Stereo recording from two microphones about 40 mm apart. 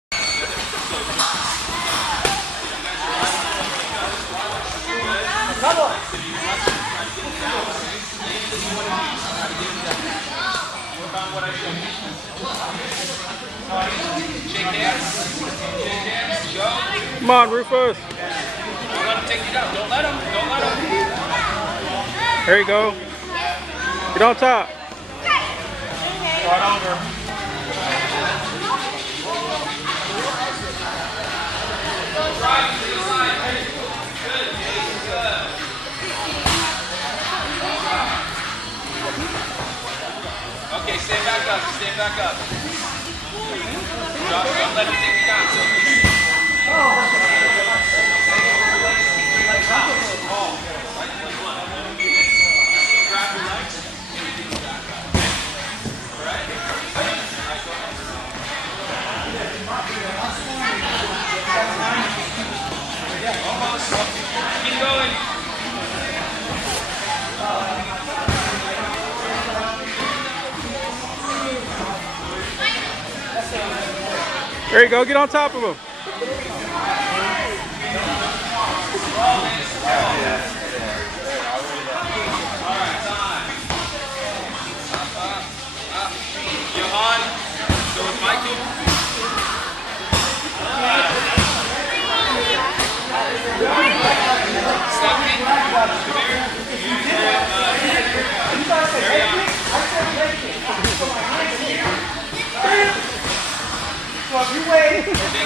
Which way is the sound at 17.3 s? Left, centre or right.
Centre.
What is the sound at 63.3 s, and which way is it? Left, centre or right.
Music, centre.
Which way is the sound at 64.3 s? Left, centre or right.
Centre.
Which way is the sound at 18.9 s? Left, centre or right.
Centre.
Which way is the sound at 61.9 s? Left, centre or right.
Centre.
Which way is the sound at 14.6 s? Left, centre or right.
Centre.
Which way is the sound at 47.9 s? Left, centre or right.
Centre.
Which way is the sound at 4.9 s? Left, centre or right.
Centre.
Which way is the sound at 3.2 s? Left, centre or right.
Left.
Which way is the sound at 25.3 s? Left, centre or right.
Left.